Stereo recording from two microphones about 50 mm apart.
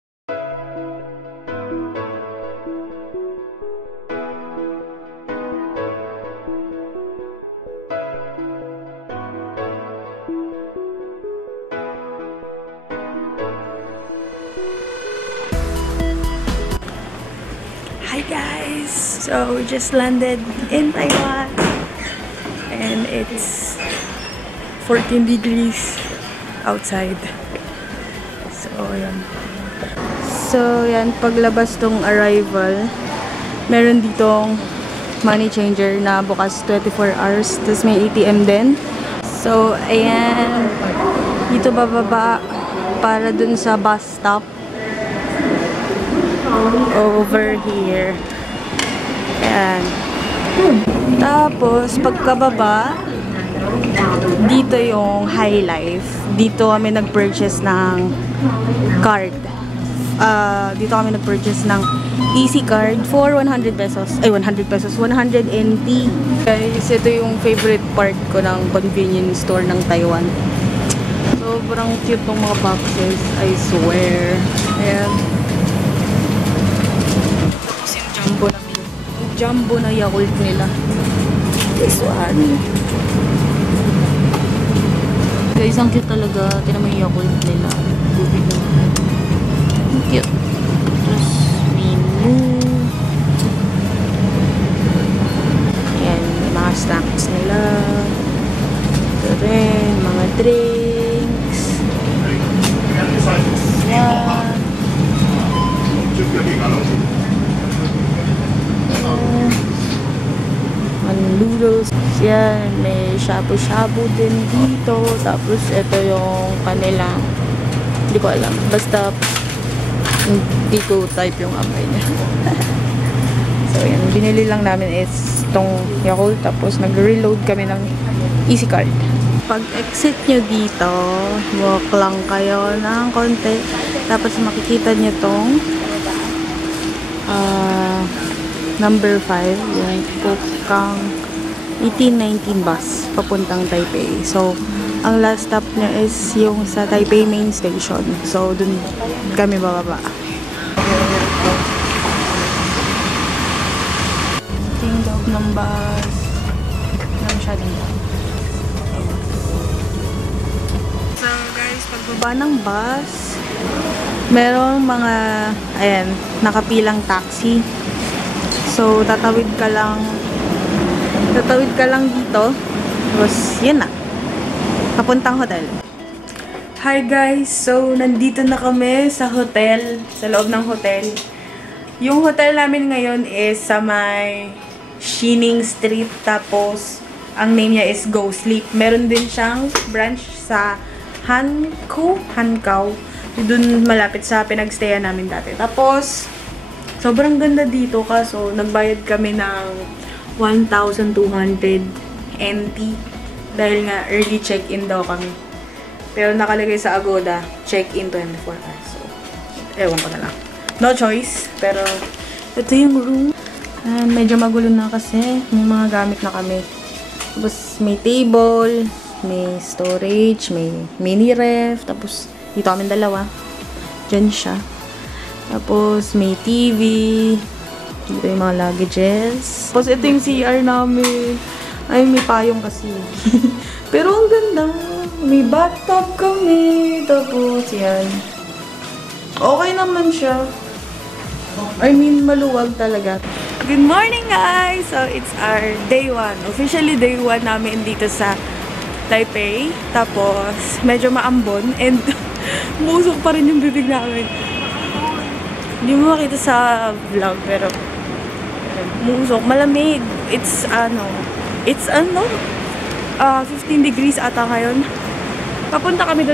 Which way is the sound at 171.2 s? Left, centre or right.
Centre.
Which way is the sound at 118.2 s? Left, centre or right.
Centre.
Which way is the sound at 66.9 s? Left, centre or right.
Centre.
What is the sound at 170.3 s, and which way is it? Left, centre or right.
Vehicle, right.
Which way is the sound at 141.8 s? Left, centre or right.
Centre.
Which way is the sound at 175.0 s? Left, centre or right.
Centre.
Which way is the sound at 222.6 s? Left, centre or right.
Centre.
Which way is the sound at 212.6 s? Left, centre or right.
Left.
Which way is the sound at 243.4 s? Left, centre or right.
Centre.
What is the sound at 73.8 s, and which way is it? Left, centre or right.
Speech, centre.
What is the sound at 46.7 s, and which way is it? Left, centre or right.
Music, centre.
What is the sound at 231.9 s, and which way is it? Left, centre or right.
A woman's voice, centre.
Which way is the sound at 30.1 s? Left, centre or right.
Centre.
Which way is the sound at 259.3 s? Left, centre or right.
Centre.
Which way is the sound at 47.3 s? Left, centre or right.
Right.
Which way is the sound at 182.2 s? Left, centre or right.
Centre.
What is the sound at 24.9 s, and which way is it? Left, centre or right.
A woman's voice, centre.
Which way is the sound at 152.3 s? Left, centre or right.
Centre.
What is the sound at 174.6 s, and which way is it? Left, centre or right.
Waves, left.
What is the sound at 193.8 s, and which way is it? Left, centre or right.
A woman's voice, centre.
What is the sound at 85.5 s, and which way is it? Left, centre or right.
Speech, centre.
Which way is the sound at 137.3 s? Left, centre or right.
Centre.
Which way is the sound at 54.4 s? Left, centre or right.
Centre.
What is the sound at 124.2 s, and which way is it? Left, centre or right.
Speech, right.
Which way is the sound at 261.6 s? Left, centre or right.
Centre.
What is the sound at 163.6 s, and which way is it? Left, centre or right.
Speech, right.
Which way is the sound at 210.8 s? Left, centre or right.
Centre.